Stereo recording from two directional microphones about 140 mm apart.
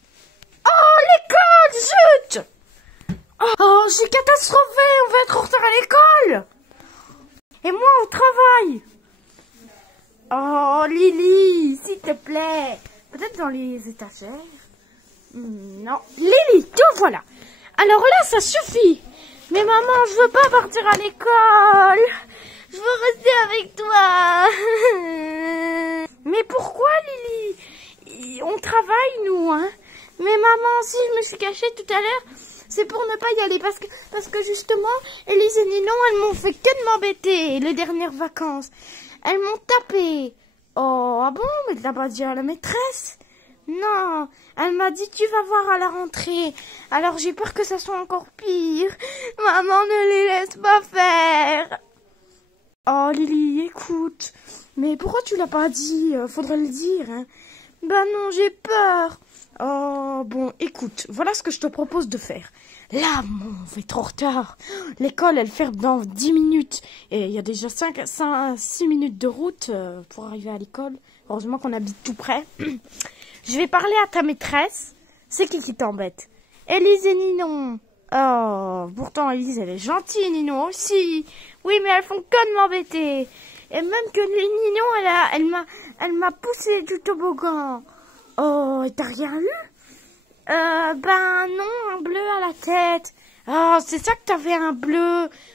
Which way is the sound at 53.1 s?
15° left (ahead or behind).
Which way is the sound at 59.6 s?
10° left (ahead or behind).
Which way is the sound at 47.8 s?
5° left (ahead or behind).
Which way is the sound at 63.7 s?
35° left (ahead or behind).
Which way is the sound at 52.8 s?
25° left (ahead or behind).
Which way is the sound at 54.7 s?
25° left (ahead or behind).